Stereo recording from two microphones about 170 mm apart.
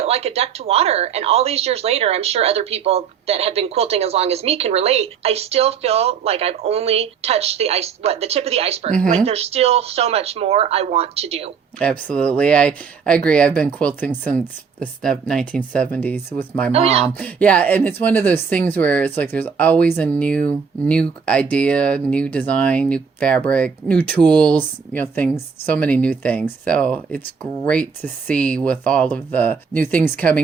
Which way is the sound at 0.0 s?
35° right (ahead or behind).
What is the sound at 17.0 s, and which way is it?
Speech, 10° left (ahead or behind).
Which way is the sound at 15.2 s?
5° left (ahead or behind).